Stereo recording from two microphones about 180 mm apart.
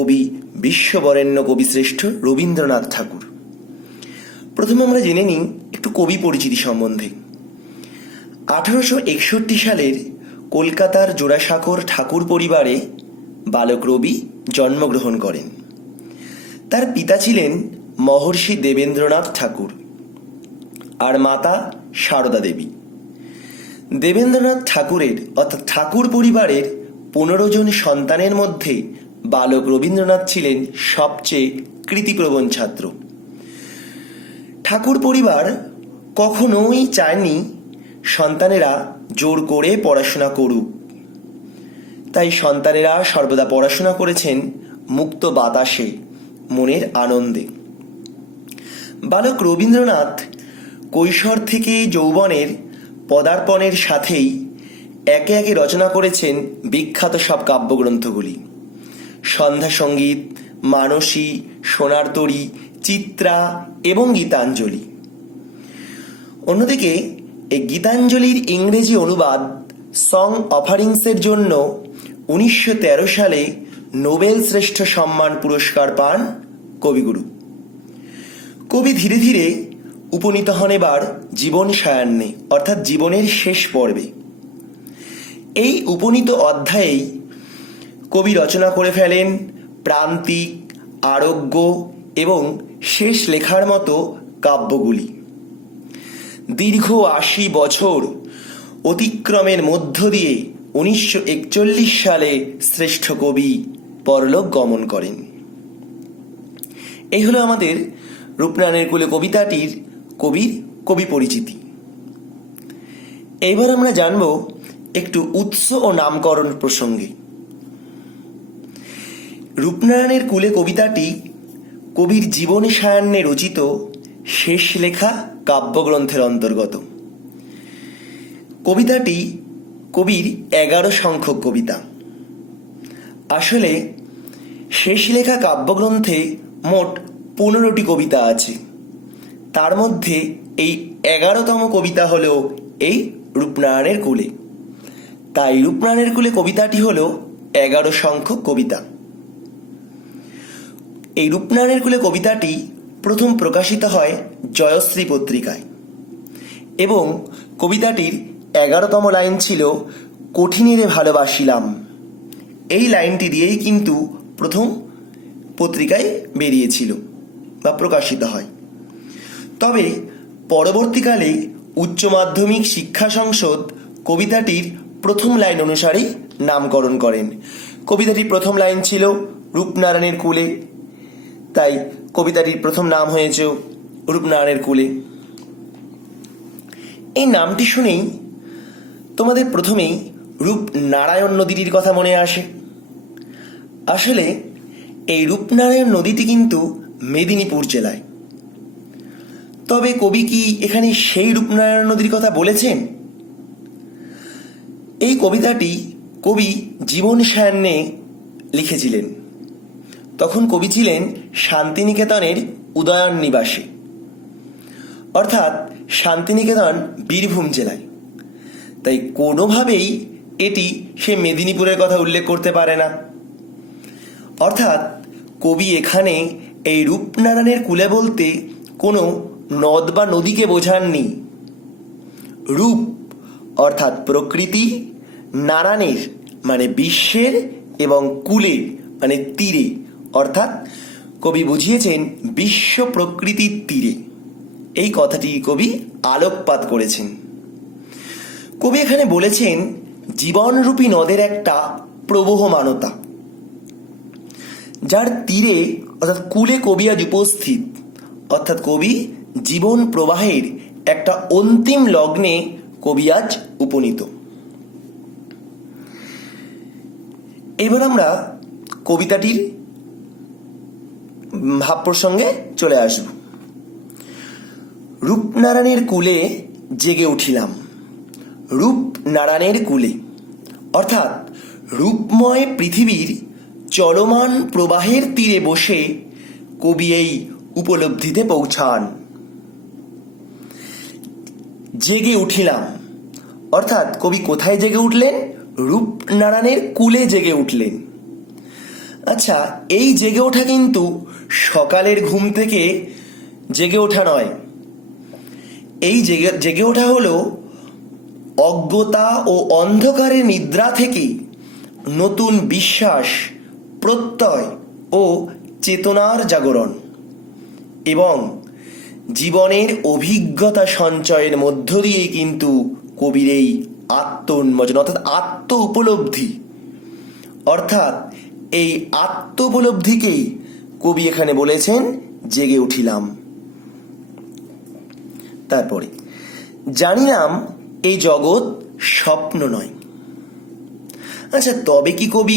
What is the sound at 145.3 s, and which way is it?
Speech, 30° left (ahead or behind).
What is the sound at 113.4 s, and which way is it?
A man's voice, 35° left (ahead or behind).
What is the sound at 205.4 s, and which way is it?
Speech, 35° left (ahead or behind).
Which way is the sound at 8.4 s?
40° left (ahead or behind).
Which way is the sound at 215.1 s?
35° left (ahead or behind).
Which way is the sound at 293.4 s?
20° left (ahead or behind).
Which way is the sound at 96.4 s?
30° left (ahead or behind).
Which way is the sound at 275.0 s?
20° left (ahead or behind).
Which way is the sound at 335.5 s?
25° left (ahead or behind).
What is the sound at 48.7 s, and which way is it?
A man's voice, 40° left (ahead or behind).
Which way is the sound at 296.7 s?
30° left (ahead or behind).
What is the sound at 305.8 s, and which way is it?
Speech, 40° left (ahead or behind).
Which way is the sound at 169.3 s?
45° left (ahead or behind).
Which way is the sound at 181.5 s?
25° left (ahead or behind).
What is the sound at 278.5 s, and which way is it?
Speech, 20° left (ahead or behind).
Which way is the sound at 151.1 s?
35° left (ahead or behind).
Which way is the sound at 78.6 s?
45° left (ahead or behind).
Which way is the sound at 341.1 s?
40° left (ahead or behind).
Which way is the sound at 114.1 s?
35° left (ahead or behind).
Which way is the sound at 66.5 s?
40° left (ahead or behind).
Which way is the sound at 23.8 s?
40° left (ahead or behind).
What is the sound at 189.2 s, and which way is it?
Speech, 30° left (ahead or behind).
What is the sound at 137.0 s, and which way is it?
Speech, 45° left (ahead or behind).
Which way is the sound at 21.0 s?
35° left (ahead or behind).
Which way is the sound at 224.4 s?
40° left (ahead or behind).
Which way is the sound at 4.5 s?
40° left (ahead or behind).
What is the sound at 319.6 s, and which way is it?
A man's voice, 40° left (ahead or behind).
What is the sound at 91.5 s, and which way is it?
A man's voice, 45° left (ahead or behind).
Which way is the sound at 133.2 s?
40° left (ahead or behind).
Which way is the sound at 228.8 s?
40° left (ahead or behind).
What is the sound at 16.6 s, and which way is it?
A woman's voice, 40° left (ahead or behind).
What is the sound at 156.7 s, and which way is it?
Speech, 35° left (ahead or behind).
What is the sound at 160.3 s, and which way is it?
A man's voice, 25° left (ahead or behind).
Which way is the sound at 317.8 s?
40° left (ahead or behind).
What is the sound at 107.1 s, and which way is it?
A man's voice, 35° left (ahead or behind).